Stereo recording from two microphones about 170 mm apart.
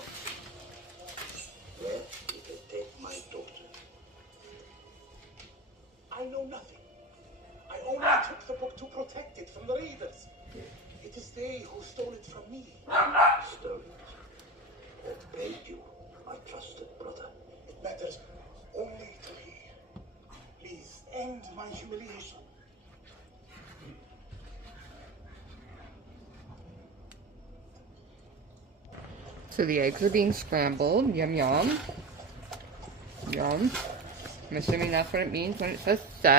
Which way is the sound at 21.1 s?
45° right (ahead or behind).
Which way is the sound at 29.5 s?
55° right (ahead or behind).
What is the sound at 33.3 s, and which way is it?
A woman's voice, 70° right (ahead or behind).